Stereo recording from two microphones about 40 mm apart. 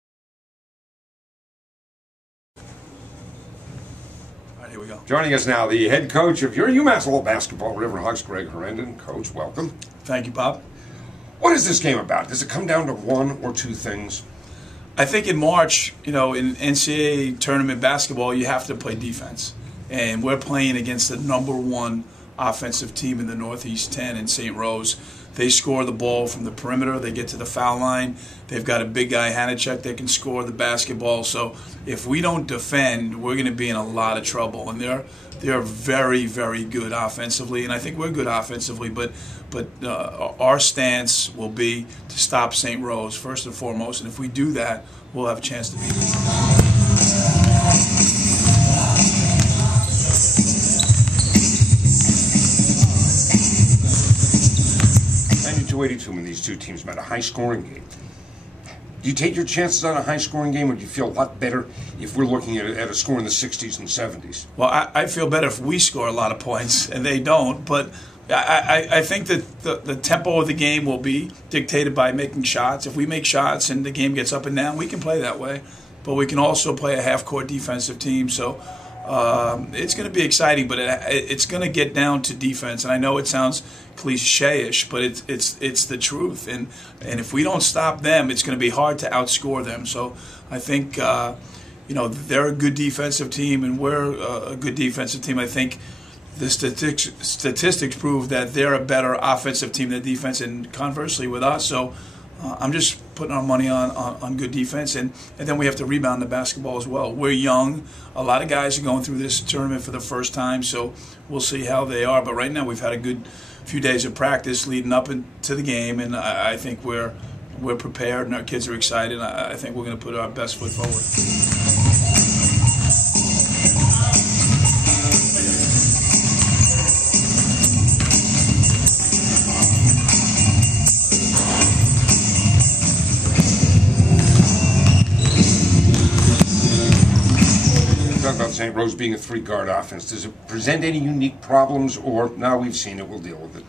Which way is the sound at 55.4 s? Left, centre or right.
Centre.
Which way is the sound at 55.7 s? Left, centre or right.
Centre.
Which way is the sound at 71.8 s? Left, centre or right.
Centre.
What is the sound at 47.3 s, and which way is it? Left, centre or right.
Music, left.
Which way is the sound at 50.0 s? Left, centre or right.
Centre.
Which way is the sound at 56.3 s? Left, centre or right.
Right.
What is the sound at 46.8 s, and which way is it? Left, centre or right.
Music, left.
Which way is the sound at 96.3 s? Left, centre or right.
Centre.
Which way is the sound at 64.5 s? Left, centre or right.
Centre.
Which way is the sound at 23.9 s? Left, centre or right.
Centre.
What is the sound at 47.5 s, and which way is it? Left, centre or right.
Music, left.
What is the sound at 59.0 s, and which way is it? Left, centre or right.
Speech, centre.